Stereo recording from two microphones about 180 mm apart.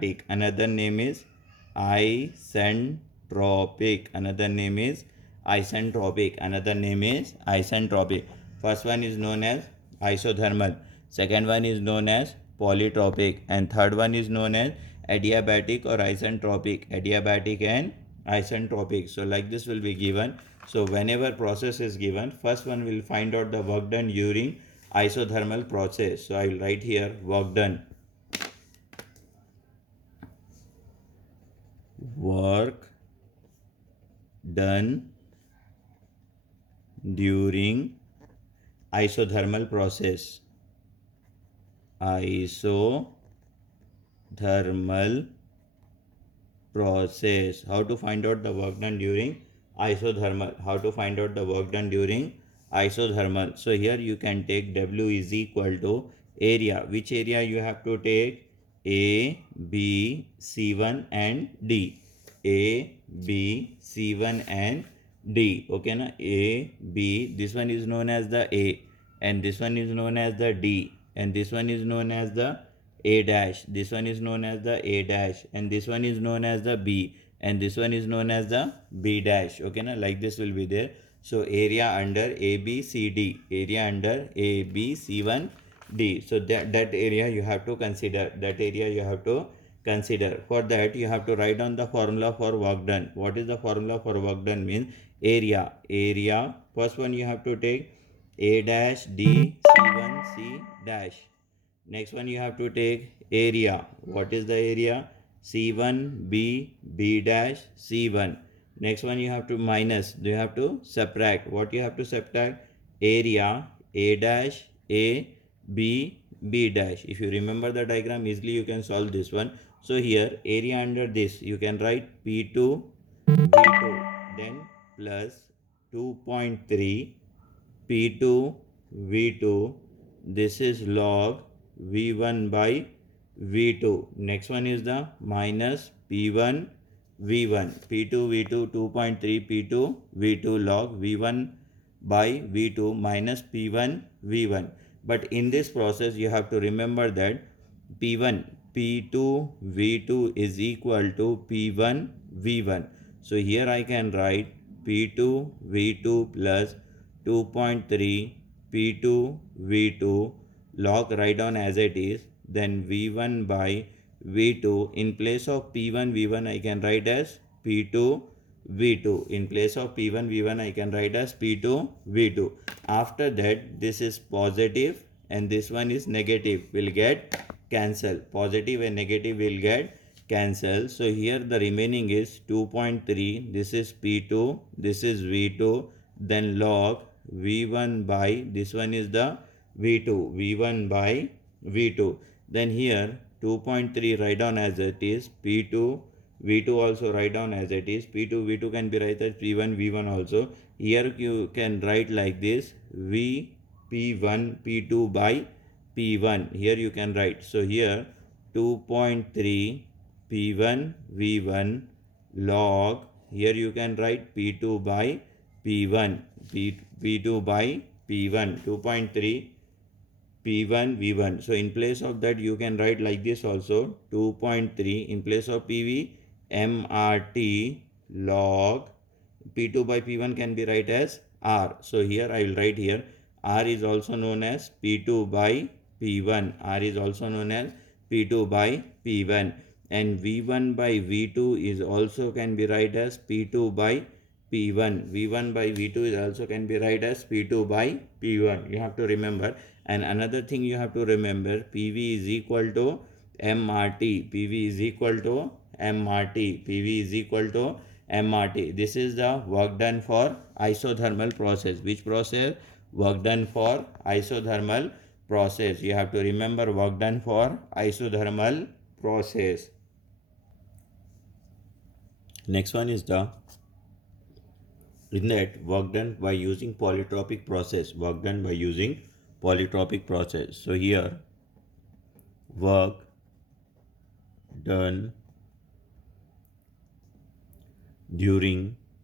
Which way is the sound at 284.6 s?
30° left (ahead or behind).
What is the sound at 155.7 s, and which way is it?
Speech, 40° left (ahead or behind).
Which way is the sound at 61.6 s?
35° left (ahead or behind).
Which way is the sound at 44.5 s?
35° left (ahead or behind).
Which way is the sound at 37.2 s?
35° left (ahead or behind).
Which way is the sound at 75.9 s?
30° left (ahead or behind).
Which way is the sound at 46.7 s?
35° left (ahead or behind).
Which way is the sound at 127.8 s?
35° left (ahead or behind).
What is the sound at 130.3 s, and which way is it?
Speech, 40° left (ahead or behind).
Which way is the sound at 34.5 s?
35° left (ahead or behind).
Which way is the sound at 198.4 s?
40° left (ahead or behind).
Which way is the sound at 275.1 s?
40° left (ahead or behind).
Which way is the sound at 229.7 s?
40° left (ahead or behind).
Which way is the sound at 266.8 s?
40° left (ahead or behind).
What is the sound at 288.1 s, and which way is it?
Speech, 30° left (ahead or behind).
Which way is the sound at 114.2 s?
35° left (ahead or behind).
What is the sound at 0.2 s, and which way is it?
Speech, 35° left (ahead or behind).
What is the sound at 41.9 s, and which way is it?
Speech, 35° left (ahead or behind).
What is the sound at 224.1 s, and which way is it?
Speech, 40° left (ahead or behind).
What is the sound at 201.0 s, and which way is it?
Speech, 40° left (ahead or behind).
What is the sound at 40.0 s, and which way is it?
Speech, 35° left (ahead or behind).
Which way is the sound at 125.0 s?
40° left (ahead or behind).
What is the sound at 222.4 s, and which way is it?
Speech, 40° left (ahead or behind).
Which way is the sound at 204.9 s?
40° left (ahead or behind).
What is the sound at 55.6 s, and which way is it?
Speech, 30° left (ahead or behind).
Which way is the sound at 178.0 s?
40° left (ahead or behind).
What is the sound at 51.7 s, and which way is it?
Speech, 40° left (ahead or behind).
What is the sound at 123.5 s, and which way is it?
Music, 70° left (ahead or behind).